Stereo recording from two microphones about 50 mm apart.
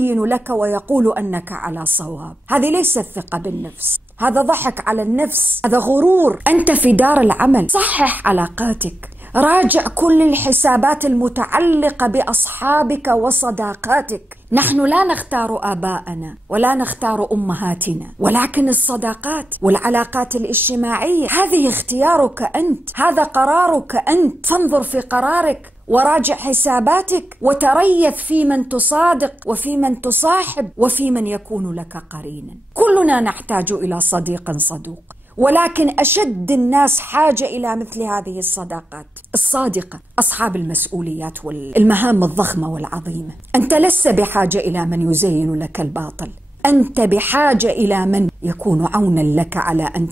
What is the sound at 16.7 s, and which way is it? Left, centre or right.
A woman's voice, right.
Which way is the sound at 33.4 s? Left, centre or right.
Right.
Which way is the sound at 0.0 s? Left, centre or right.
Right.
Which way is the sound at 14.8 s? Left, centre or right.
Right.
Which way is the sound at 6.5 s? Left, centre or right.
Right.